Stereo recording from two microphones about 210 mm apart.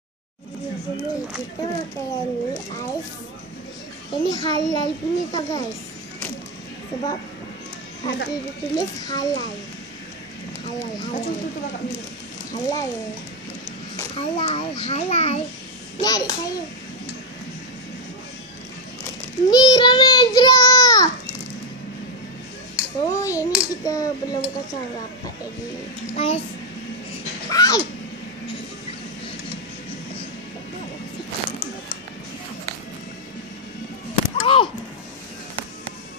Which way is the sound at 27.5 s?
15° left (ahead or behind).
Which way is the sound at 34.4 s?
25° left (ahead or behind).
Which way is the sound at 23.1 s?
15° left (ahead or behind).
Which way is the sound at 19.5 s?
20° left (ahead or behind).